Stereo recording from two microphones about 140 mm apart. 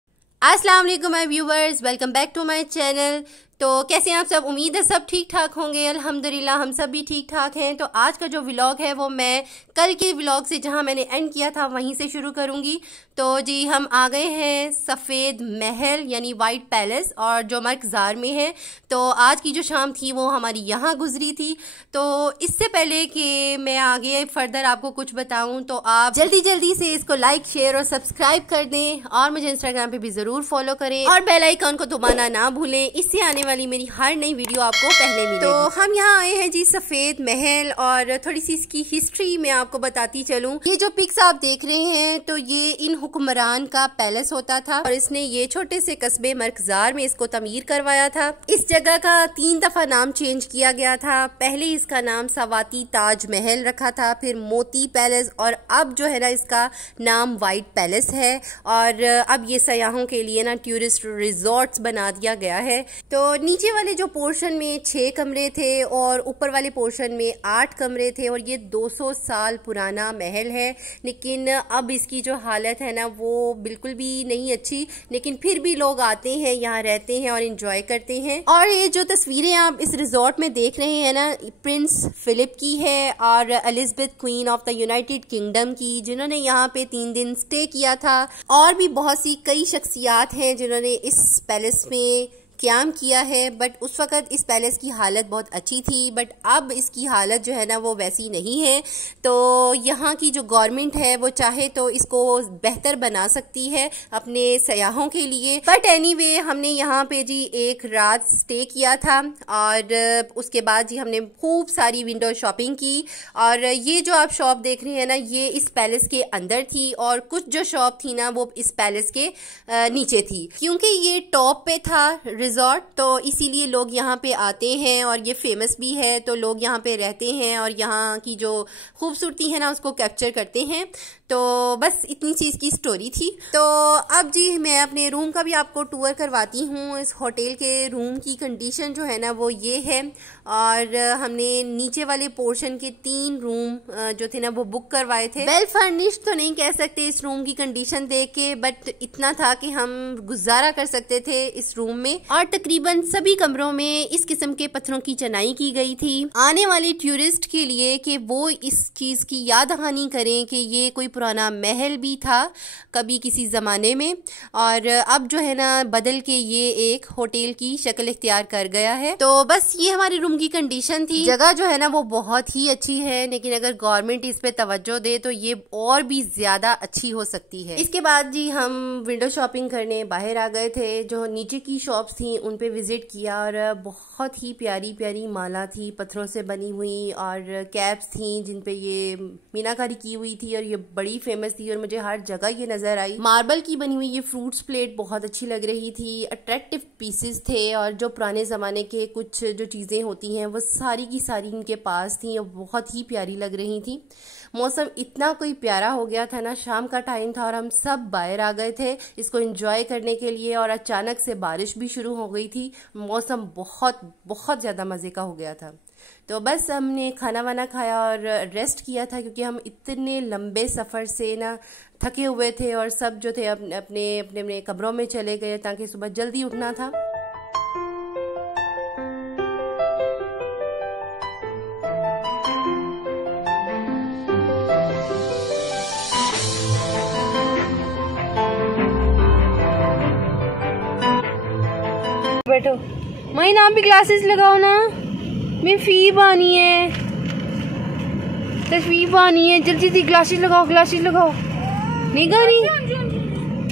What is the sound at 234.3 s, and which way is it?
Music, centre (ahead or behind).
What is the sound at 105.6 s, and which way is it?
A woman's voice, 15° right (ahead or behind).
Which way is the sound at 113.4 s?
5° right (ahead or behind).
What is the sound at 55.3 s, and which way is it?
A woman's voice, 10° right (ahead or behind).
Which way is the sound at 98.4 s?
35° right (ahead or behind).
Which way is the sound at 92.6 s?
30° right (ahead or behind).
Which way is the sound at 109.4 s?
5° right (ahead or behind).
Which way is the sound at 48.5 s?
15° right (ahead or behind).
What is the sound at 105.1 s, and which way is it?
A woman's voice, 35° right (ahead or behind).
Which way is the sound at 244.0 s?
10° right (ahead or behind).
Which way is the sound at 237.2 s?
Centre (ahead or behind).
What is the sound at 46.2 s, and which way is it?
A woman's voice, 5° right (ahead or behind).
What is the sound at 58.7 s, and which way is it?
A woman's voice, 15° right (ahead or behind).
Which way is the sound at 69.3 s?
20° right (ahead or behind).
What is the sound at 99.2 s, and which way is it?
A woman's voice, 15° right (ahead or behind).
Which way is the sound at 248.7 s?
10° right (ahead or behind).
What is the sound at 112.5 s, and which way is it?
A woman's voice, 20° right (ahead or behind).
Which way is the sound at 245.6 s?
15° right (ahead or behind).